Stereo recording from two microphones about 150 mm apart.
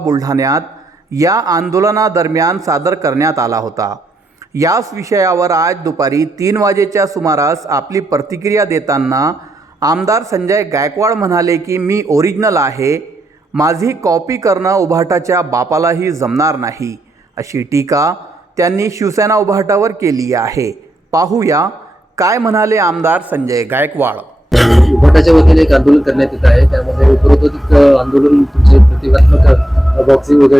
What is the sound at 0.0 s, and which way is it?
A man's voice, 25° right (ahead or behind).